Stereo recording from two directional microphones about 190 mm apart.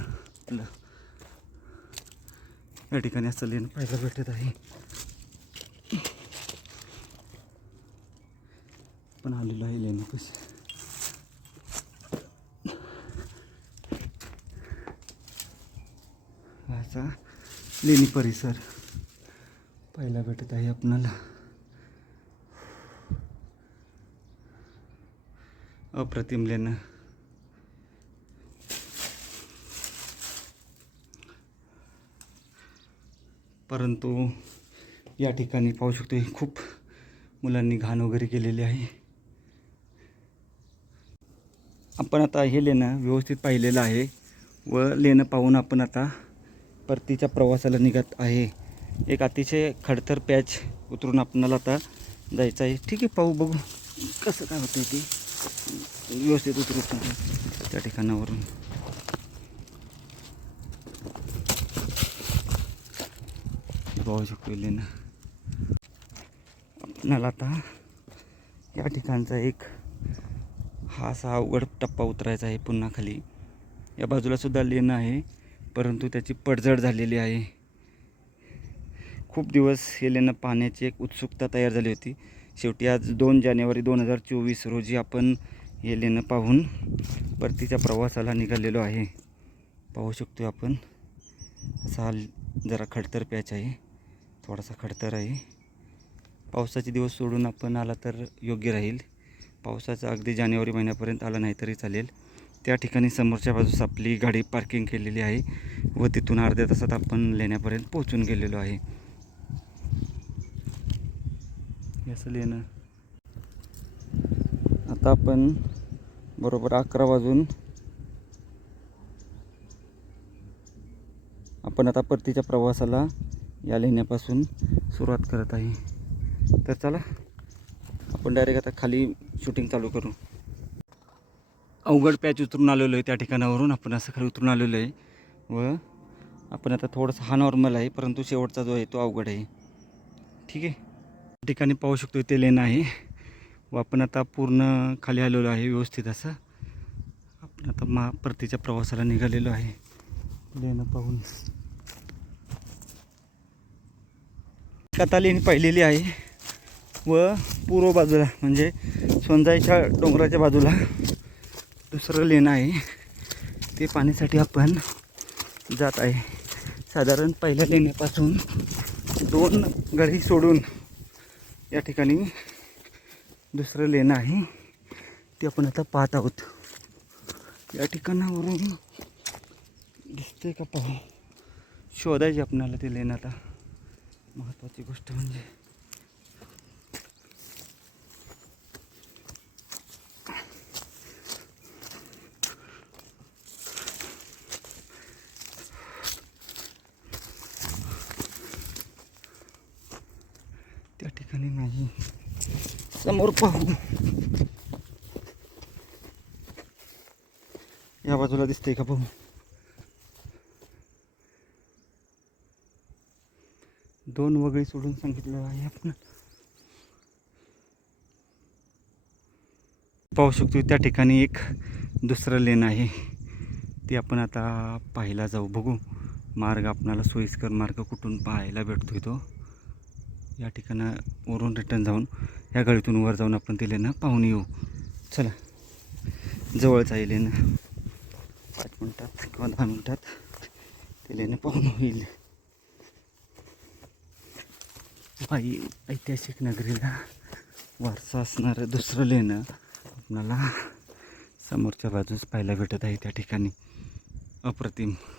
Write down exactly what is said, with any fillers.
या ठिकाणी असं लेन पाहायला भेटत आहे. पण आलेलं आहे लेन कसं असा लेणी परिसर पाहायला भेटत आहे आपणाला. अप्रतिम लेणं. परंतु या ठिकाणी पाहू शकतो खूप मुलांनी घाण वगैरे केलेली आहे. आपण आता हे लेणं व्यवस्थित पाहिलेलं आहे व लेणं पाहून आपण आता परतीच्या प्रवासाला निघत आहे. एक अतिशय खडतर पॅच उतरून आपणाला आता जायचं आहे. ठीक आहे, पाहू बघू कसं काय होतं ते. व्यवस्थित उतरू त्या ठिकाणावरून. पाहू शकतो लेणं आपल्याला आता या ठिकाणचा एक हा असा अवघड टप्पा उतरायचा आहे पुन्हा खाली. या बाजूला सुद्धा लेणं आहे परंतु त्याची पडझड झालेली आहे. खूप दिवस हे लेणं पाहण्याची एक उत्सुकता तयार झाली होती. शेवटी आज दोन जानेवारी दोन हजार चोवीस रोजी आपण हे लेणं पाहून परतीच्या प्रवासाला निघालेलो आहे. पाहू शकतो आपण असा जरा खडतर पॅच आहे, थोडासा खडतर आहे. पावसाचे दिवस सोडून आपण आला तर योग्य राहील. पावसाचा अगदी जानेवारी महिन्यापर्यंत आला नाही तरी चालेल. त्या ठिकाणी समोरच्या बाजूस आपली गाडी पार्किंग केलेली आहे व तिथून अर्ध्या तासात आपण लेण्यापर्यंत पोहोचून गेलेलो आहे. असं लेणं. आता आपण बरोबर अकरा वाजून आपण आता परतीच्या प्रवासाला या लेण्यापासून सुरुवात करत आहे. तर चला आपण डायरेक्ट आता खाली शूटिंग चालू करू. अवघड पॅच उतरून आलेलो आहे त्या ठिकाणावरून. आपण असं खाली उतरून आलेलो आहे व आपण आता थोडंसं हा नॉर्मल आहे परंतु शेवटचा जो आहे तो अवघड आहे. ठीक आहे, त्या ठिकाणी पाहू शकतो ते लेन आहे व आपण आता पूर्ण खाली आलेलो आहे व्यवस्थित असं. आपण आता मा परतीच्या प्रवासाला निघालेलो आहे लेणं पाहून. कथा लेणी पाहिलेली आहे व पूर्व बाजूला म्हणजे सोनजाईच्या डोंगराच्या बाजूला दुसरं लेणं आहे. ते पाहण्यासाठी आपण जात आहे. साधारण पहिल्या लेण्यापासून दोन गडी सोडून या ठिकाणी दुसरं लेणं आहे ते आपण आता पाहत आहोत. या ठिकाणावरून दिसतंय का पाहू. शोधायचे आपणाला ते लेणं. आता महत्त्वाची गोष्ट म्हणजे त्या ठिकाणी नाही. समोर पाहू. या बाजूला दिसतंय का पाहू. दोन वगळी सोडून सांगितलं आहे आपण. पाहू शकतो त्या ठिकाणी एक दुसरं लेन आहे ते आपण आता पाहायला जाऊ. बघू मार्ग आपणाला सोयीस्कर मार्ग कुठून पाहायला भेटतोय तो. या ठिकाणावरून रिटर्न जाऊन या गळीतून वर जाऊन आपण ते लेणं पाहून येऊ. चला, जवळच आहे लेणं. पाच मिनटात किंवा दहा मिनटात ते लेणं पाहून होईल. बाई ऐतिहासिक नगरीला वारसा असणारं दुसरं लेणं आपणाला समोरच्या बाजूस पाहायला भेटत आहे. त्या ठिकाणी अप्रतिम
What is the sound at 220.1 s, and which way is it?
Speech, 5° left (ahead or behind).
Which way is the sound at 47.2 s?
30° right (ahead or behind).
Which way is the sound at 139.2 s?
Centre (ahead or behind).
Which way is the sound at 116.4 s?
15° right (ahead or behind).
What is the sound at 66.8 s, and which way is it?
Speech, 10° left (ahead or behind).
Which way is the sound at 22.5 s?
10° right (ahead or behind).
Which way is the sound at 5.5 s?
30° left (ahead or behind).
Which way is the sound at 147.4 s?
10° left (ahead or behind).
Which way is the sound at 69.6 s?
10° left (ahead or behind).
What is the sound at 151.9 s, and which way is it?
Walk, 15° left (ahead or behind).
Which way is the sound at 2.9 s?
15° left (ahead or behind).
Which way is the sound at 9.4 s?
30° left (ahead or behind).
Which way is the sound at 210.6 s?
25° left (ahead or behind).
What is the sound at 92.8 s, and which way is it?
Speech, centre (ahead or behind).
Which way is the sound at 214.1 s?
10° left (ahead or behind).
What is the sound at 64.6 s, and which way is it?
Speech, 5° right (ahead or behind).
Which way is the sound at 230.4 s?
5° left (ahead or behind).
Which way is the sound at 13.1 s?
20° left (ahead or behind).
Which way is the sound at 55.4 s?
20° left (ahead or behind).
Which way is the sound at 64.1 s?
20° right (ahead or behind).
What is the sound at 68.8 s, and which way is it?
Speech, 15° left (ahead or behind).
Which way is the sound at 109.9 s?
20° left (ahead or behind).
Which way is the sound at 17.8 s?
15° left (ahead or behind).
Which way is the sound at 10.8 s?
5° left (ahead or behind).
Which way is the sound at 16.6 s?
20° left (ahead or behind).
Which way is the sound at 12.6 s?
30° left (ahead or behind).